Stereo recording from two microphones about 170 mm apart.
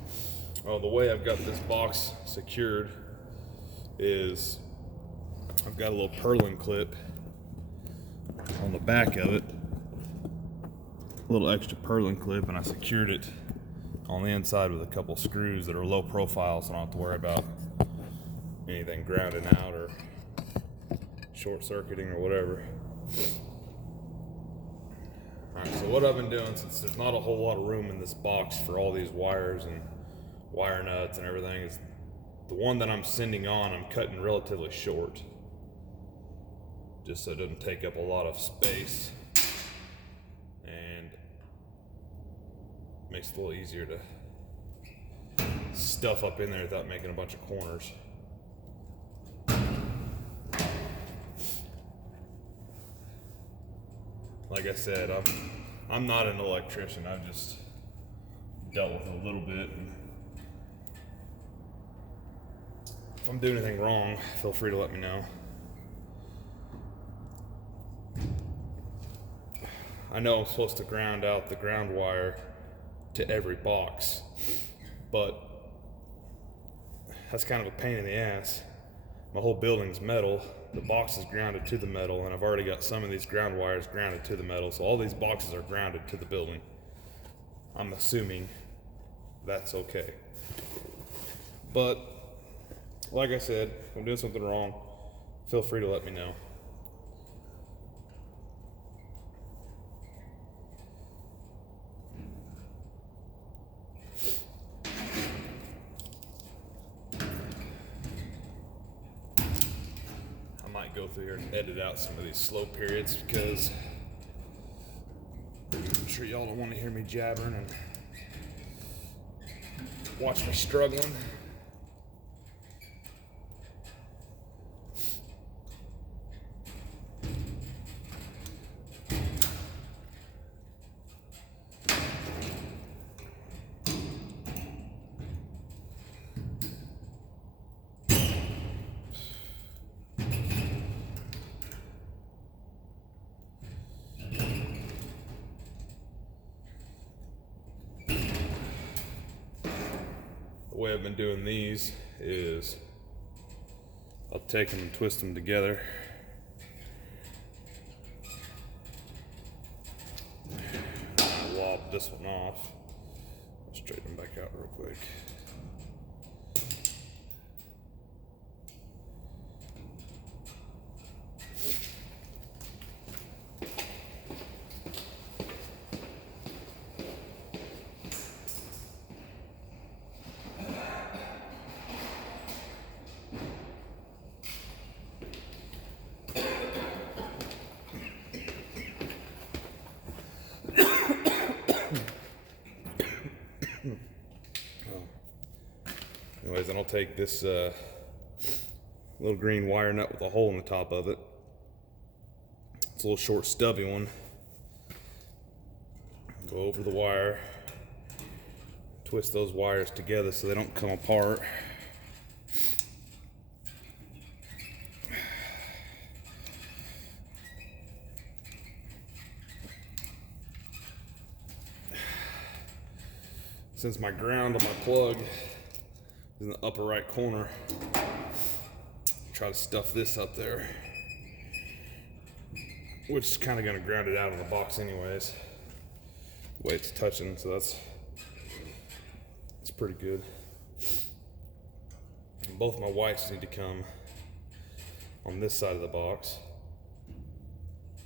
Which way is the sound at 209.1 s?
60° right (ahead or behind).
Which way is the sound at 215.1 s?
65° right (ahead or behind).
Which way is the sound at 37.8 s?
90° right.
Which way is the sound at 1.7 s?
90° right.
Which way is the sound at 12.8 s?
35° right (ahead or behind).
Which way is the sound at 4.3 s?
90° right.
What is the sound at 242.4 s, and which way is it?
Speech, 80° right.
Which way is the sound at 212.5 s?
90° right.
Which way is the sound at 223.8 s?
90° right.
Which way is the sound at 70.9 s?
55° right (ahead or behind).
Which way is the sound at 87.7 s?
40° right (ahead or behind).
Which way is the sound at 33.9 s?
75° right (ahead or behind).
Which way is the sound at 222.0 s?
90° right.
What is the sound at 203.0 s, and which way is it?
Speech, 70° right (ahead or behind).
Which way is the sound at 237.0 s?
80° right.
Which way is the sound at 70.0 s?
60° right (ahead or behind).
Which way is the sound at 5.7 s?
45° right (ahead or behind).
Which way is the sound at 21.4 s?
65° right (ahead or behind).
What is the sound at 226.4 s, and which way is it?
Speech, 70° right (ahead or behind).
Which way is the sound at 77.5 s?
65° right (ahead or behind).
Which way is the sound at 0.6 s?
25° right (ahead or behind).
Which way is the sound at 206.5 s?
65° right (ahead or behind).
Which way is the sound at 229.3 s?
90° right.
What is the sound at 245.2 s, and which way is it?
Speech, 80° right.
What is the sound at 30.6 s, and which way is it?
Speech, 90° right.